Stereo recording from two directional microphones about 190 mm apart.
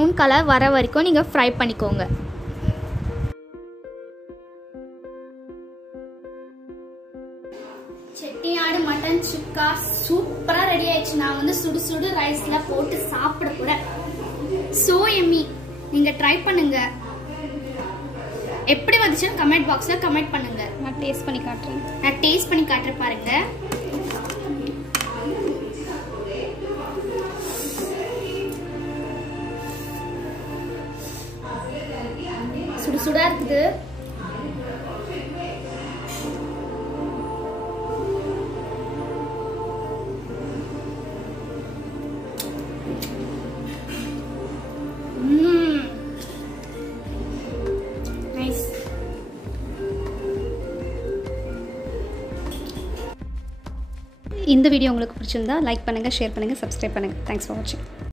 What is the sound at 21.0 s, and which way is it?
A woman's voice, centre (ahead or behind).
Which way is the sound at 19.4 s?
40° left (ahead or behind).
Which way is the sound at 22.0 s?
45° left (ahead or behind).